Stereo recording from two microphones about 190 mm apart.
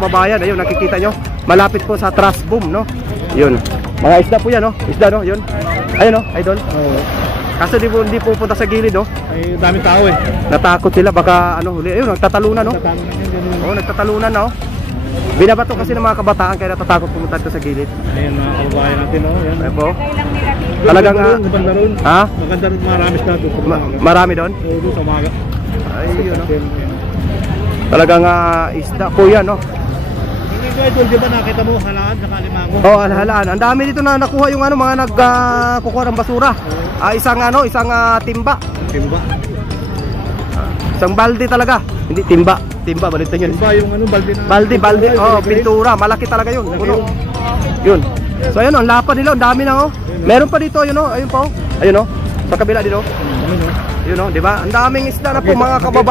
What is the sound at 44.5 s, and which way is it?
Speech, centre (ahead or behind).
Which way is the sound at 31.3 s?
55° left (ahead or behind).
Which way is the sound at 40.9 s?
5° right (ahead or behind).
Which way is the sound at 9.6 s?
70° left (ahead or behind).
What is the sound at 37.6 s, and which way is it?
Speech, 10° right (ahead or behind).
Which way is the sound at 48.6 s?
Centre (ahead or behind).